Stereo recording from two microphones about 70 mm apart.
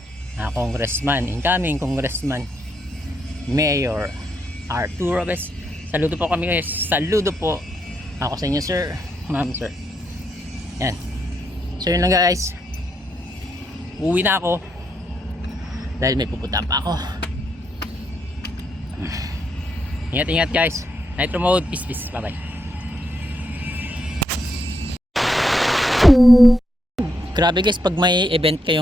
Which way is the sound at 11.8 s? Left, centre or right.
Right.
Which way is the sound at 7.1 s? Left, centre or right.
Right.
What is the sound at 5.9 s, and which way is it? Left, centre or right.
Speech, right.